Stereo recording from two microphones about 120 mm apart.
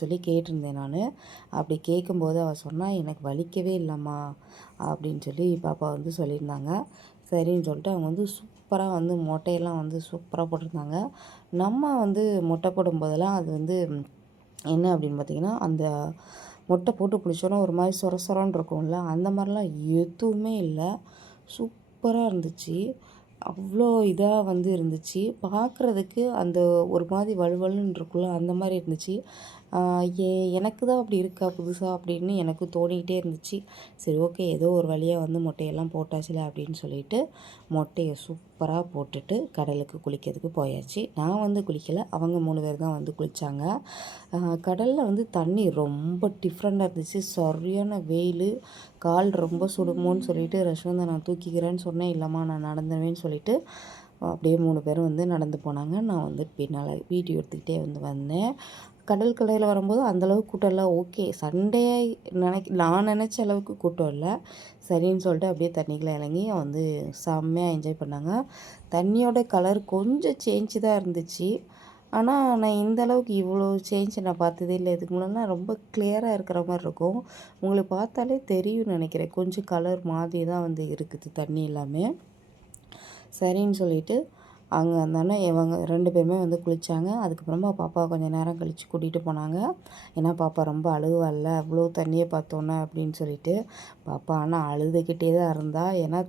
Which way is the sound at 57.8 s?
35° right (ahead or behind).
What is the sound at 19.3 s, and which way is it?
Speech, 35° right (ahead or behind).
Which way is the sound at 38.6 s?
50° right (ahead or behind).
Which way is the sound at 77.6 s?
25° right (ahead or behind).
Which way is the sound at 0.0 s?
40° right (ahead or behind).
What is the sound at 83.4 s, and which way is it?
A woman's voice, 45° right (ahead or behind).